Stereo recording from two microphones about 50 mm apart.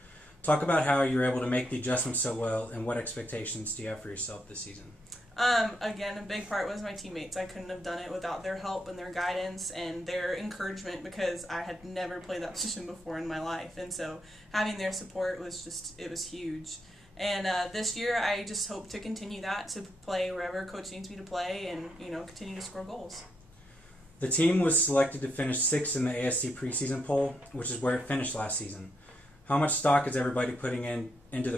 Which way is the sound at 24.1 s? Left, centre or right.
Left.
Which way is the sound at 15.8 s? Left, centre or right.
Centre.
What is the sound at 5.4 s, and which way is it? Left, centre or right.
A woman's voice, centre.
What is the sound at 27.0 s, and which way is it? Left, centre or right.
Speech, centre.